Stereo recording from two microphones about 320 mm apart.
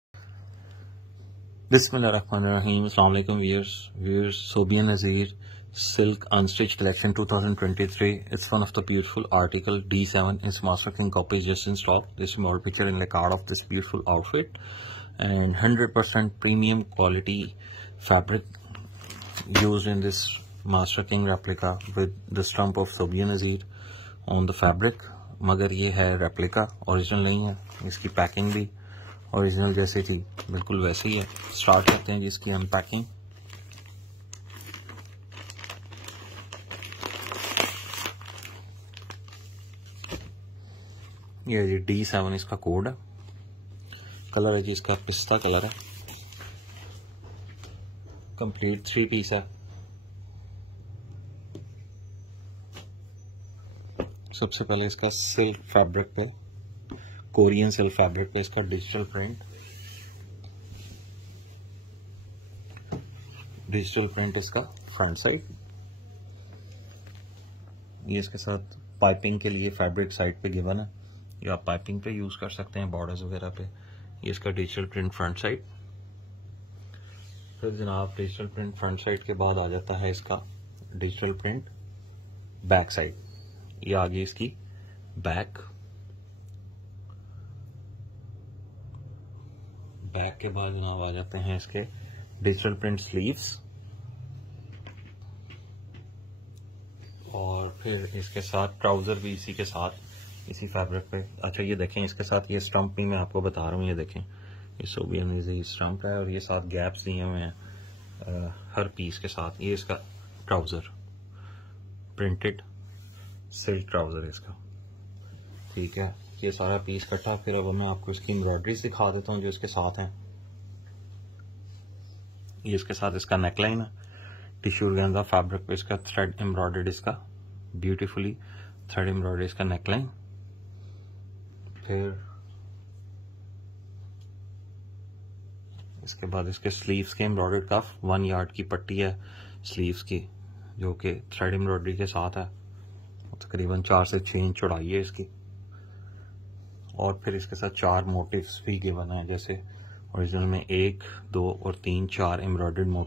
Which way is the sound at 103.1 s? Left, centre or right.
Right.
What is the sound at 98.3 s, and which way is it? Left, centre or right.
Speech, centre.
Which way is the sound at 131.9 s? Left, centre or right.
Centre.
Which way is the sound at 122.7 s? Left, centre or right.
Centre.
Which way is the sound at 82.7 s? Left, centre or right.
Centre.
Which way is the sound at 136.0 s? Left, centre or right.
Centre.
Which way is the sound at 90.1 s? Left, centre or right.
Left.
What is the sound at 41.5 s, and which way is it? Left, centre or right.
Speech, centre.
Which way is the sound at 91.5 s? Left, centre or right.
Centre.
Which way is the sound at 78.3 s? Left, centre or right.
Centre.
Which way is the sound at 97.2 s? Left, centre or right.
Left.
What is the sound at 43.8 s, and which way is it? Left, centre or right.
Speech, centre.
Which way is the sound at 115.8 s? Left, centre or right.
Centre.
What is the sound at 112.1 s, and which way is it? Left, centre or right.
Speech, centre.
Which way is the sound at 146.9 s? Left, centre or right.
Centre.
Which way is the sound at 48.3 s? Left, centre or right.
Centre.